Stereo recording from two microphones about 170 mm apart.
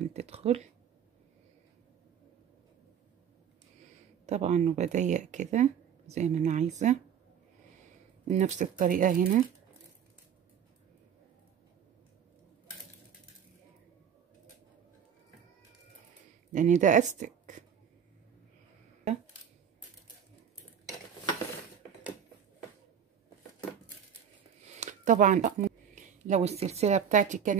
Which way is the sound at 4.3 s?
40° right (ahead or behind).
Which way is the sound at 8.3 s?
45° right (ahead or behind).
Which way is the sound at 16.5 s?
45° right (ahead or behind).